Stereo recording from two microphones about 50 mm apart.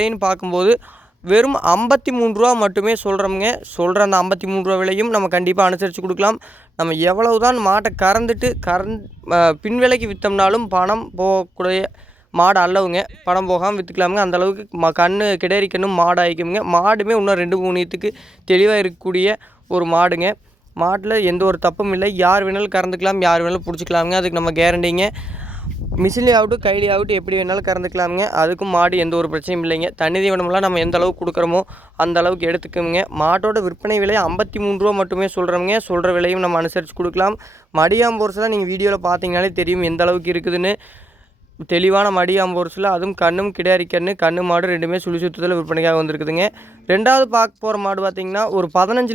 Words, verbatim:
பார்க்கும்போது வெறும் ஐம்பத்தி மூணு ரூபா மட்டுமே சொல்கிறோமுங்க. சொல்கிற அந்த ஐம்பத்தி மூணு ரூபா விலையும் நம்ம கண்டிப்பாக அனுசரித்து கொடுக்கலாம். நம்ம எவ்வளவு தான் மாட்டை கறந்துட்டு கறந் பின் விலைக்கு விற்றோம்னாலும் பணம் போகக்கூடிய மாடு அல்லவுங்க. பணம் போகாமல் விற்றுக்கலாமுங்க. அந்தளவுக்கு ம கன்று கிடேரி கண்ணும் மாடு ஆகிக்குமுங்க. மாடுமே இன்னும் ரெண்டு மூணுத்துக்கு தெளிவாக இருக்கக்கூடிய ஒரு மாடுங்க. மாட்டில் எந்த ஒரு தப்பும் இல்லை. யார் வேணாலும் கறந்துக்கலாம், யார் வேணாலும் பிடிச்சிக்கலாமுங்க. அதுக்கு நம்ம கேரண்டிங்க. மிஷின்லேயே ஆகட்டும் கையிலே ஆகட்டும் எப்படி வேணாலும் கறந்துக்கலாமுங்க. அதுக்கும் மாடு எந்த ஒரு பிரச்சனையும் இல்லைங்க. தண்ணி தீவனமெல்லாம் நம்ம எந்த அளவுக்கு கொடுக்குறோமோ அந்த அளவுக்கு எடுத்துக்கோங்க. மாட்டோட விற்பனை விலை ஐம்பத்தி மூணு ரூபா மட்டுமே சொல்கிறோங்க. சொல்கிற விலையும் நம்ம அனுசரித்து கொடுக்கலாம். மடியாம்போர்ஸ்லாம் நீங்கள் வீடியோவில் பார்த்தீங்கனாலே தெரியும் எந்த அளவுக்கு இருக்குதுன்னு. தெளிவான மடியாம்போர்ஸில் அதுவும் கண்ணும் கிடாரி கண்ணு கண்ணு மாடு ரெண்டுமே சுழி சுற்றத்தில் விற்பனைக்காக வந்திருக்குதுங்க. ரெண்டாவது பார்க்க போகிற மாடு பார்த்திங்கன்னா ஒரு பதினஞ்சு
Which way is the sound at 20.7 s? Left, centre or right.
Right.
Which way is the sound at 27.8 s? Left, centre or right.
Right.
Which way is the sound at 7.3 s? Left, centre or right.
Right.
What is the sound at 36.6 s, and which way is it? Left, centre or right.
Speech, right.